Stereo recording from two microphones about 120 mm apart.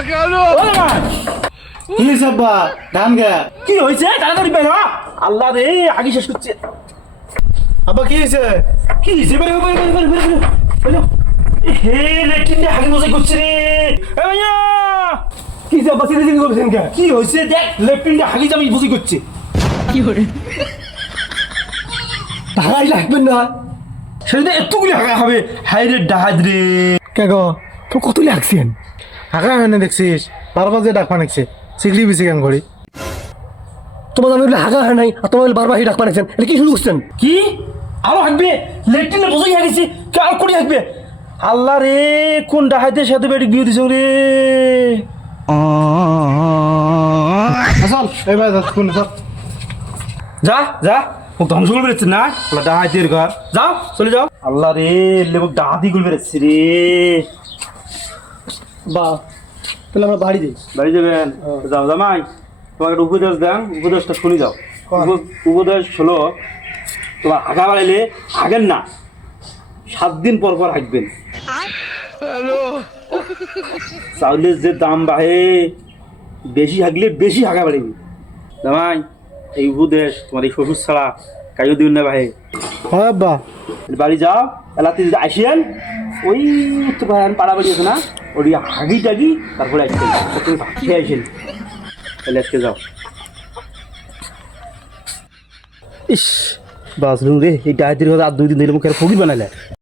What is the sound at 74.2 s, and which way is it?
Speech, 25° right (ahead or behind).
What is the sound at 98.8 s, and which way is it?
A man's voice, 20° right (ahead or behind).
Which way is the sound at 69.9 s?
20° right (ahead or behind).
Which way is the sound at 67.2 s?
25° right (ahead or behind).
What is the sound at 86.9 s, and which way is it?
A man's voice, 25° right (ahead or behind).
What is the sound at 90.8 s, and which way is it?
Speech, centre (ahead or behind).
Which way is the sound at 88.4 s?
25° right (ahead or behind).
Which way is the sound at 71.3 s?
Centre (ahead or behind).